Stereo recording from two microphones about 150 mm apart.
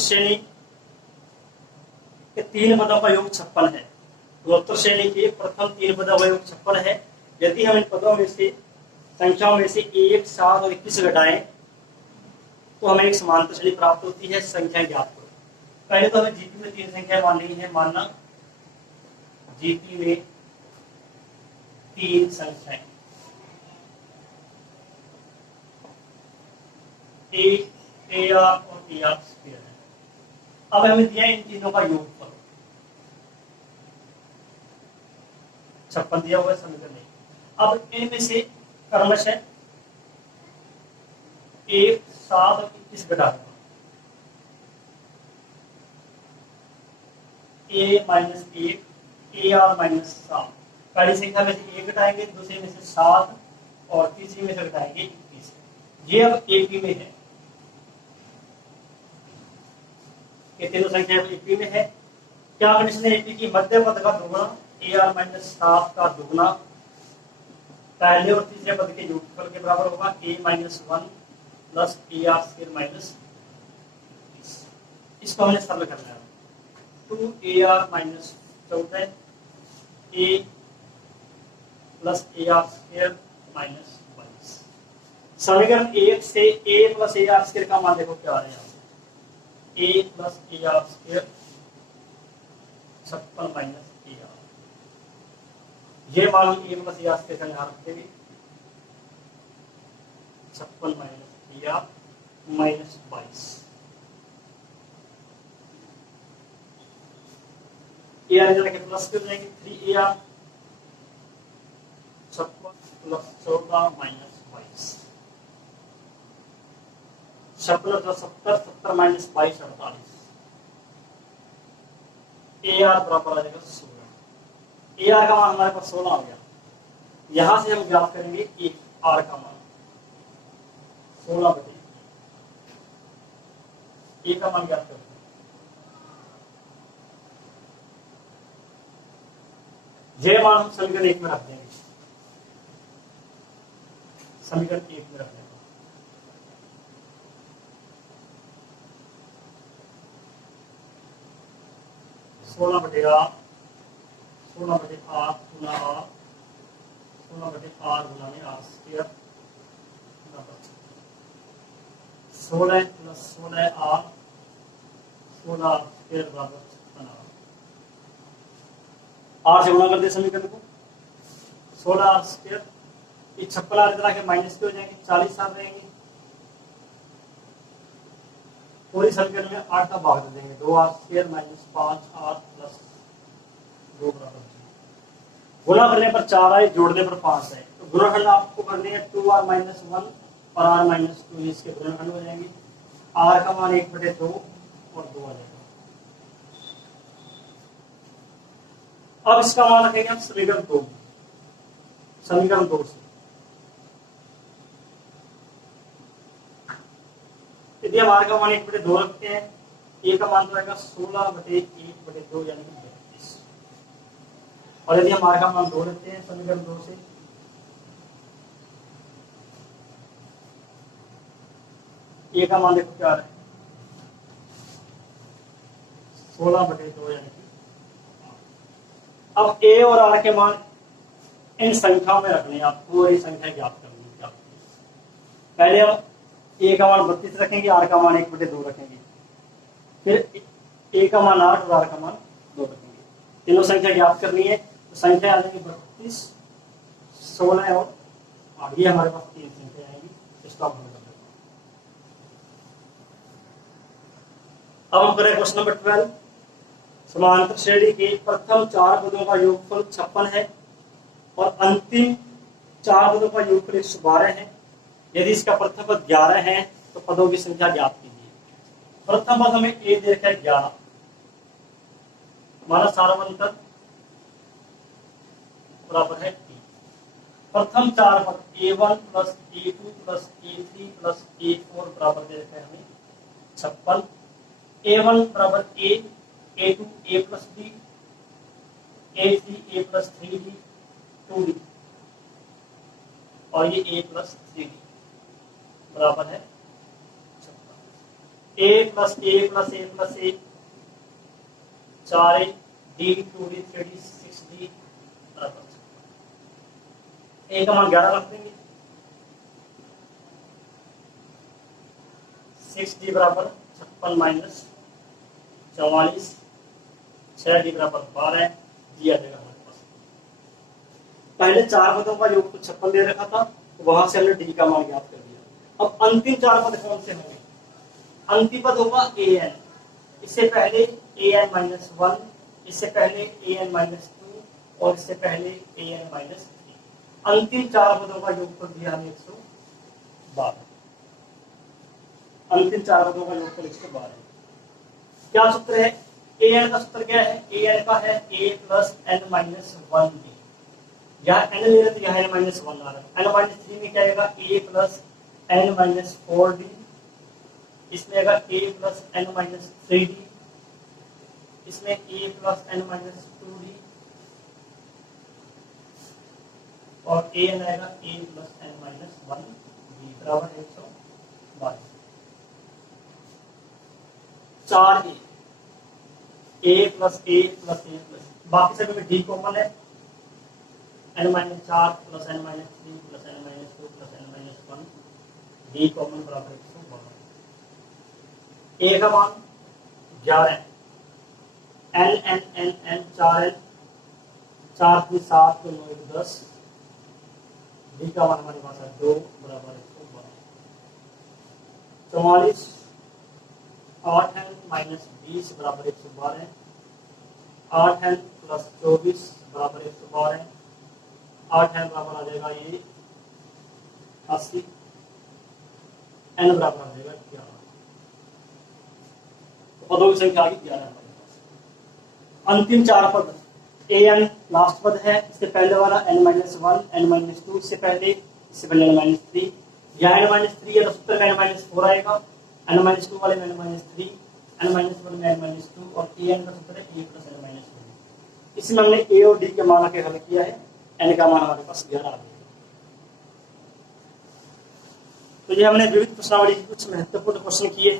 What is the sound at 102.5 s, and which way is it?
A man's voice, 25° left (ahead or behind).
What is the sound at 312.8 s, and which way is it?
Speech, 30° left (ahead or behind).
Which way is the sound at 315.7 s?
30° left (ahead or behind).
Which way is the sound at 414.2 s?
25° left (ahead or behind).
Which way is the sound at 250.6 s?
25° left (ahead or behind).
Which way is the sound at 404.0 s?
25° left (ahead or behind).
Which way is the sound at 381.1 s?
20° left (ahead or behind).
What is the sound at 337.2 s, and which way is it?
A man's voice, 20° left (ahead or behind).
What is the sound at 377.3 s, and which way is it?
A woman's voice, 20° left (ahead or behind).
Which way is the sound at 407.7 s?
25° left (ahead or behind).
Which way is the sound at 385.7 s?
20° left (ahead or behind).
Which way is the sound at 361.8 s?
20° left (ahead or behind).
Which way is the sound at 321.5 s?
25° left (ahead or behind).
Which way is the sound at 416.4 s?
20° left (ahead or behind).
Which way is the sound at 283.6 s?
25° left (ahead or behind).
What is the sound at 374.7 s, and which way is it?
A man's voice, 25° left (ahead or behind).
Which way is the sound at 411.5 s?
25° left (ahead or behind).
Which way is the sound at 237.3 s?
25° left (ahead or behind).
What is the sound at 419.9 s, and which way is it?
Speech, 20° left (ahead or behind).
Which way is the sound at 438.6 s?
20° left (ahead or behind).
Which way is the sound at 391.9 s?
25° left (ahead or behind).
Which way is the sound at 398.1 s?
20° left (ahead or behind).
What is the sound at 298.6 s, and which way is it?
A man's voice, 25° left (ahead or behind).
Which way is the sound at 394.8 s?
20° left (ahead or behind).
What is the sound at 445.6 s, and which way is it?
A man's voice, 20° left (ahead or behind).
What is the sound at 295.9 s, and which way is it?
A man's voice, 30° left (ahead or behind).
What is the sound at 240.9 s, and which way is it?
Speech, 20° left (ahead or behind).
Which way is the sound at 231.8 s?
20° left (ahead or behind).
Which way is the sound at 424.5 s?
20° left (ahead or behind).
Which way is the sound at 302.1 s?
25° left (ahead or behind).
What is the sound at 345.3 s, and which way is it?
A man's voice, 20° left (ahead or behind).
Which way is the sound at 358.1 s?
20° left (ahead or behind).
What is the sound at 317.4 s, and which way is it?
Speech, 25° left (ahead or behind).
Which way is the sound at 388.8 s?
20° left (ahead or behind).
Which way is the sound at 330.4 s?
20° left (ahead or behind).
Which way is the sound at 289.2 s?
25° left (ahead or behind).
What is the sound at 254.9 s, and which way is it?
A man's voice, 30° left (ahead or behind).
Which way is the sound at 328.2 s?
20° left (ahead or behind).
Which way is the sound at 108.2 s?
15° left (ahead or behind).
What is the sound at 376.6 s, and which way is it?
A man's voice, 20° left (ahead or behind).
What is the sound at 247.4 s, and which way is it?
Speech, 20° left (ahead or behind).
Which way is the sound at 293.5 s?
30° left (ahead or behind).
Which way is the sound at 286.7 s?
35° left (ahead or behind).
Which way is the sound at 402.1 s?
20° left (ahead or behind).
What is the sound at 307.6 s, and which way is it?
Speech, 25° left (ahead or behind).